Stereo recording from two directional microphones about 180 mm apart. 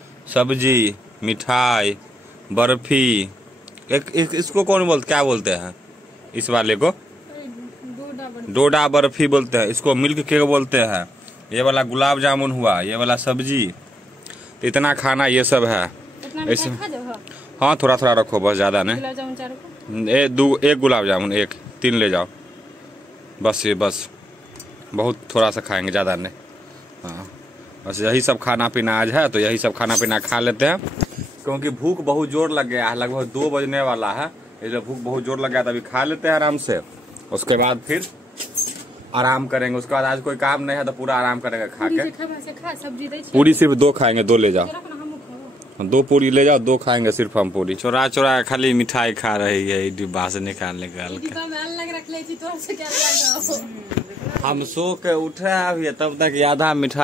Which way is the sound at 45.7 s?
45° right (ahead or behind).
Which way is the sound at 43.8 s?
35° right (ahead or behind).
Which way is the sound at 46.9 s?
20° right (ahead or behind).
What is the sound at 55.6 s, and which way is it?
Speech, 5° right (ahead or behind).